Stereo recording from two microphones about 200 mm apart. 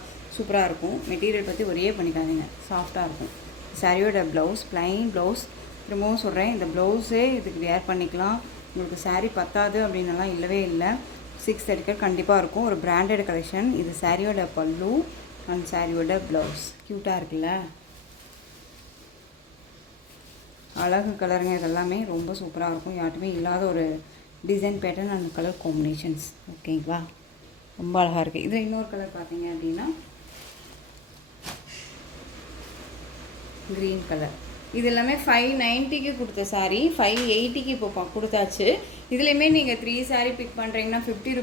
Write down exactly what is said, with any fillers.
சூப்பராக இருக்கும். மெட்டீரியல் பற்றி ஒரே பண்ணிக்காதீங்க, சாஃப்டாக இருக்கும். சாரியோட ப்ளவுஸ் ப்ளைன் ப்ளவுஸ். திரும்பவும் சொல்கிறேன், இந்த ப்ளவுஸே இதுக்கு வேர் பண்ணிக்கலாம். உங்களுக்கு சாரீ பத்தாது அப்படின்னலாம் இல்லவே இல்லை. சிக்ஸ் தேர்ட்டிக்கர் கண்டிப்பாக இருக்கும். ஒரு பிராண்டட் கலெக்ஷன். இது சாரியோட பல்லு அண்ட் சாரியோட ப்ளவுஸ். க்யூட்டாக இருக்குல்ல, அழகு கலருங்க. இதெல்லாமே ரொம்ப சூப்பராக இருக்கும். யார்ட்டுமே இல்லாத ஒரு design pattern and colour combinations. ஓகேங்களா, ரொம்ப அழகாக இருக்குது. இதில் இன்னொரு கலர் பார்த்தீங்க அப்படின்னா க்ரீன் கலர். இது எல்லாமே ஃபைவ் நைன்ட்டிக்கு கொடுத்த சாரீ ஃபைவ் எயிட்டிக்கு இப்போ கொடுத்தாச்சு. இதுலேயுமே நீங்கள் த்ரீ சாரீ பிக் பண்ணுறீங்கன்னா ஃபிஃப்டி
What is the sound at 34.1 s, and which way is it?
A woman's voice, 60° left (ahead or behind).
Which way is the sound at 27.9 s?
25° left (ahead or behind).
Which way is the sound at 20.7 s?
60° left (ahead or behind).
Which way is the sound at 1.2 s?
60° left (ahead or behind).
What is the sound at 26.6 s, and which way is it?
A woman's voice, 40° left (ahead or behind).